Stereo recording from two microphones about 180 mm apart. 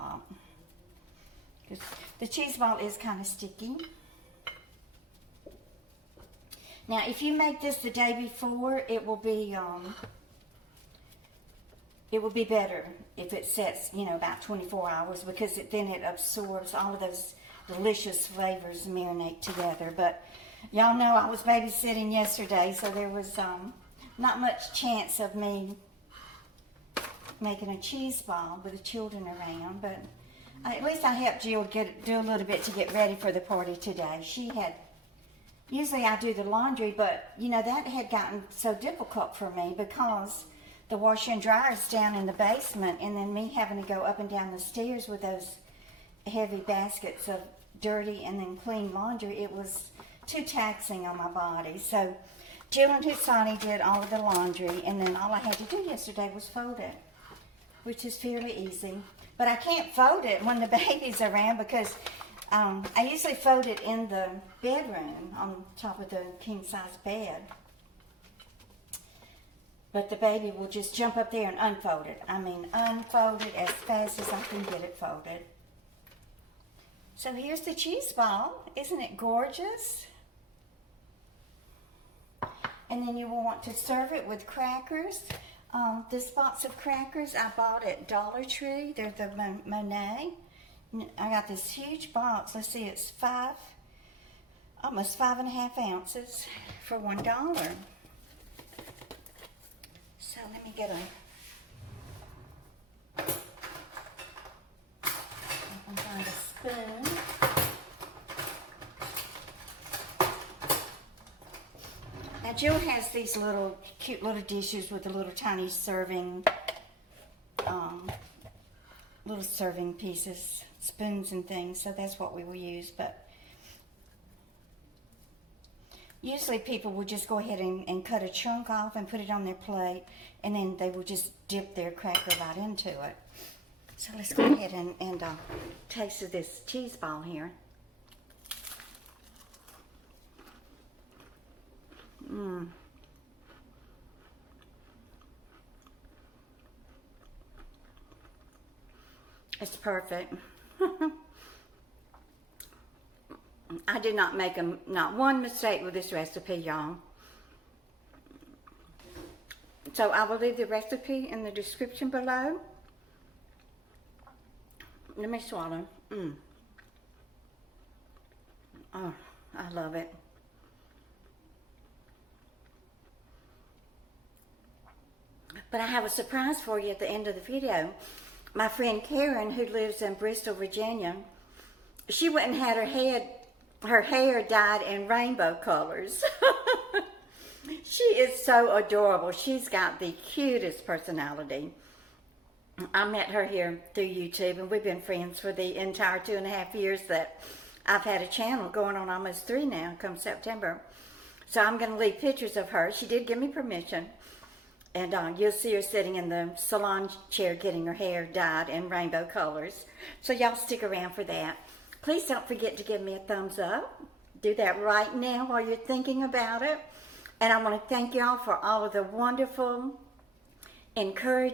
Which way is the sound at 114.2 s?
40° right (ahead or behind).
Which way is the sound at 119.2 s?
40° right (ahead or behind).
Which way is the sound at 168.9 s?
10° right (ahead or behind).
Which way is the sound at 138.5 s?
5° right (ahead or behind).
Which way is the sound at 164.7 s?
10° right (ahead or behind).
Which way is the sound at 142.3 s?
5° right (ahead or behind).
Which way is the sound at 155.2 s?
10° right (ahead or behind).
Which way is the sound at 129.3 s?
35° right (ahead or behind).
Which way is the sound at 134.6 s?
20° right (ahead or behind).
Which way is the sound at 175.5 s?
10° right (ahead or behind).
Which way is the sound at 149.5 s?
10° right (ahead or behind).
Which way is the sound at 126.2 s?
40° right (ahead or behind).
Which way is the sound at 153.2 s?
10° right (ahead or behind).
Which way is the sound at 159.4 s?
10° right (ahead or behind).